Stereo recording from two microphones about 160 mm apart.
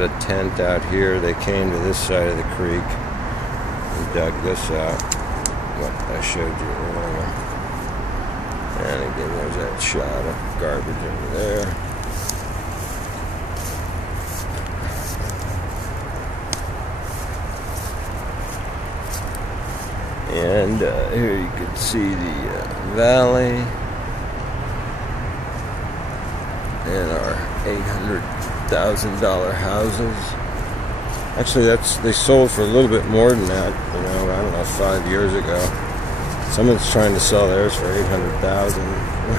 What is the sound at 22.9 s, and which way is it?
Speech, 20° left (ahead or behind).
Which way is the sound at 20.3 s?
20° left (ahead or behind).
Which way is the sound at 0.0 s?
20° left (ahead or behind).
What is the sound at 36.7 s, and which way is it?
Speech, 45° left (ahead or behind).